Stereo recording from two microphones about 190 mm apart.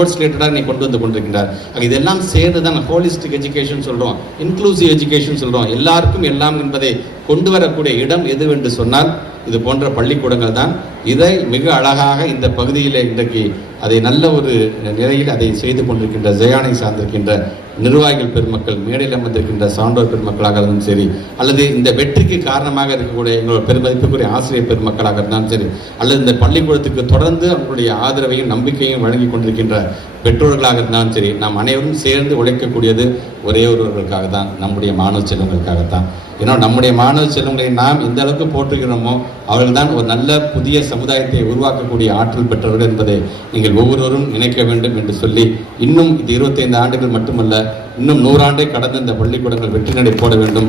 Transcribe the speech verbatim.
ரிலேட்டடாக நீ கொண்டு வந்து கொண்டிருக்கின்றார். இதெல்லாம் சேர்ந்து தான் ஹோலிஸ்டிக் எஜுகேஷன் சொல்கிறோம், இன்க்ளூசிவ் எஜுகேஷன் சொல்கிறோம். எல்லாருக்கும் எல்லாம் என்பதை கொண்டு வரக்கூடிய இடம் எதுவென்று சொன்னால் இது போன்ற பள்ளிக்கூடங்கள் தான். இதை மிக அழகாக இந்த பகுதியில் இன்றைக்கு அதை நல்ல ஒரு நிலையில் அதை செய்து கொண்டிருக்கின்ற ஜெயானை சார்ந்திருக்கின்ற நிர்வாகிகள் பெருமக்கள், மேடையில் அமர்ந்திருக்கின்ற சான்றோர் பெருமக்களாக இருந்தாலும் சரி, அல்லது இந்த வெற்றிக்கு காரணமாக இருக்கக்கூடிய எங்களோட பெருமதிப்புக்குரிய ஆசிரியர் பெருமக்களாக இருந்தாலும் சரி, அல்லது இந்த பள்ளிக்கூடத்துக்கு தொடர்ந்து அவங்களுடைய ஆதரவையும் நம்பிக்கையும் வழங்கி கொண்டிருக்கின்ற பெற்றோர்களாக இருந்தாலும் சரி, நாம் அனைவரும் சேர்ந்து உழைக்கக்கூடியது ஒரே ஒருவர்களுக்காக தான், நம்முடைய மாணவ செல்வங்களுக்காகத்தான். ஏன்னா நம்முடைய மாணவ செல்வங்களை நாம் எந்த அளவுக்கு போற்றுகிறோமோ அவர்கள் தான் ஒரு நல்ல புதிய சமுதாயத்தை உருவாக்கக்கூடிய ஆற்றல் பெற்றவர்கள் என்பதை நீங்கள் ஒவ்வொருவரும் நினைக்க வேண்டும் என்று சொல்லி, இன்னும் இது இருபத்தைந்து ஆண்டுகள் மட்டுமல்ல, இன்னும் நூறாண்டை கடந்த இந்த பள்ளிக்கூடங்கள் வெற்றி நடை போட வேண்டும்.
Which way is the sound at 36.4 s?
20° right (ahead or behind).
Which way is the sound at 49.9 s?
25° right (ahead or behind).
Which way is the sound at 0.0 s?
20° right (ahead or behind).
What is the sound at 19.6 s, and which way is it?
A man's voice, 20° right (ahead or behind).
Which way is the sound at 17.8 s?
20° right (ahead or behind).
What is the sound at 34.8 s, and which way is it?
A man's voice, 20° right (ahead or behind).